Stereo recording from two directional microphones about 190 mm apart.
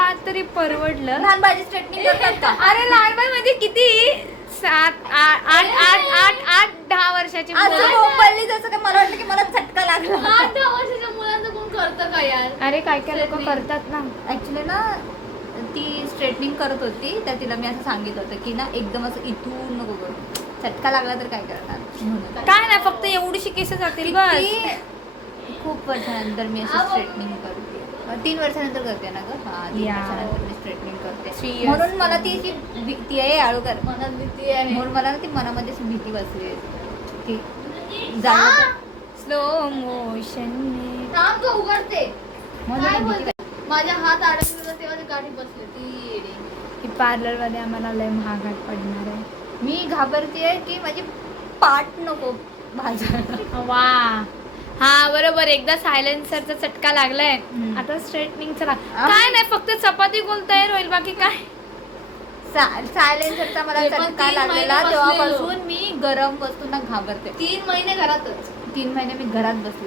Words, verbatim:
तरी परवडलं. लहान बाजी स्ट्रेटनिंग करतात का? अरे लहान बाई म्हणजे किती सात आठ आठ आठ आठ दहा वर्षाची मुलं. जसं काय मला वाटलं की मला झटका लागला. आठ दहा वर्षाच्या मुलांचं कोण करतं का यार? अरे काय काय लोक करतात ना. ऍक्च्युली ना ती स्ट्रेटनिंग करत होती तर तिला मी असं सांगितलं होतं की ना एकदम असं इथून नको करू, झटका लागला तर काय करणार. काय नाही फक्त एवढीशी केस जातील बस. खूप वर्षानंतर मी अशी स्ट्रेटनिंग करते. तीन वर्षानंतर करते ना ग. हा तीन वर्षानंतर मी स्ट्रेटनिंग करते. म्हणून मला ती ती आहे आळूकर मनात भीती आहे. म्हणून मला ना ती मनामध्ये भीती बसली की स्लो मोशन उघडते. माझ्या हात अडकला तेव्हा ती गाठी बसली. ती पार्लर मध्ये आम्हाला लय महागात पडणार आहे. मी घाबरते की माझी पाठ नको भाजायला. वा हा बरोबर. एकदा सायलेन्सरचा चटका लागलाय आता स्ट्रेटनिंगचा लाग. काय नाही फक्त चपाती बोलता येईल बाकी काय. सायलेन्सरचा मला चटका लागलेला तेव्हापासून मी गरम वस्तूंना घाबरते. तीन महिने घरातच तीन महिने मी घरात बसले.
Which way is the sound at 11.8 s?
25° right (ahead or behind).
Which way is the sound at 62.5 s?
10° right (ahead or behind).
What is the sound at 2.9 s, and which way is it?
A woman's voice, centre (ahead or behind).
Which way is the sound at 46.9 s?
10° left (ahead or behind).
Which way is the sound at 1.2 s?
10° right (ahead or behind).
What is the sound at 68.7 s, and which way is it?
A woman's voice, 10° right (ahead or behind).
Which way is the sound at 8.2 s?
10° right (ahead or behind).